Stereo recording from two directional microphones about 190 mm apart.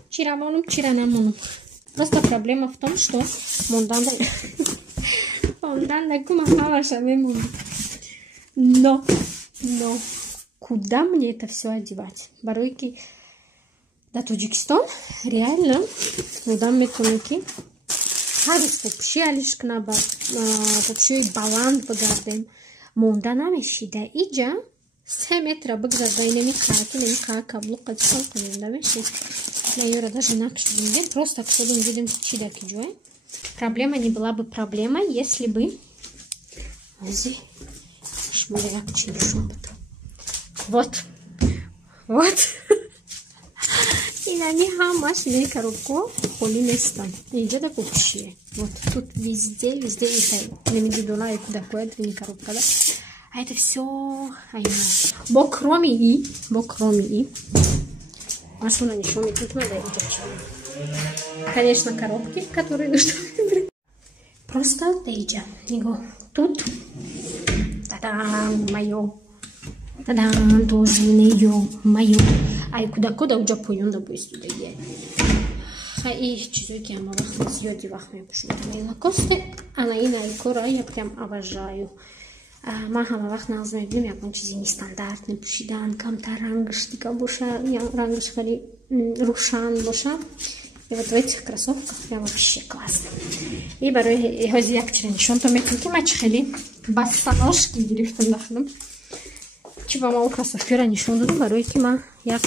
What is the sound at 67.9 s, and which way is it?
Speech, 10° right (ahead or behind).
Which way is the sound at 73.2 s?
25° right (ahead or behind).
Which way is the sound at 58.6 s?
10° right (ahead or behind).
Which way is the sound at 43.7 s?
20° right (ahead or behind).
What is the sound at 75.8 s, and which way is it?
Speech, 25° right (ahead or behind).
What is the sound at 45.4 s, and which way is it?
Speech, 10° right (ahead or behind).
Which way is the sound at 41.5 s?
10° right (ahead or behind).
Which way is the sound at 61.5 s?
10° right (ahead or behind).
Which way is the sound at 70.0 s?
10° right (ahead or behind).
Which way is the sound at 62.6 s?
Centre (ahead or behind).